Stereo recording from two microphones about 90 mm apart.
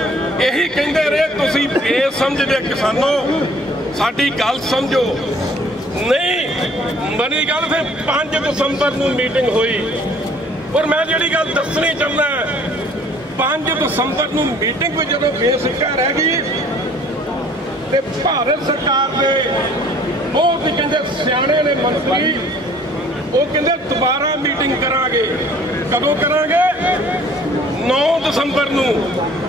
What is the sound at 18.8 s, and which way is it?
A man's voice, 55° right (ahead or behind).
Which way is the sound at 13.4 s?
25° right (ahead or behind).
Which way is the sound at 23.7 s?
40° right (ahead or behind).